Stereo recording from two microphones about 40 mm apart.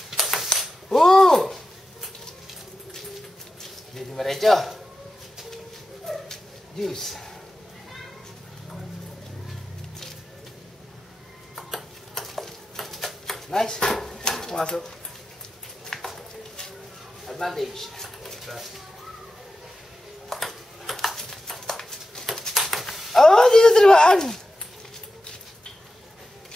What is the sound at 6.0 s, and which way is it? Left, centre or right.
Dog, centre.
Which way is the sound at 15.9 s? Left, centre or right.
Centre.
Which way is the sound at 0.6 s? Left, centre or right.
Centre.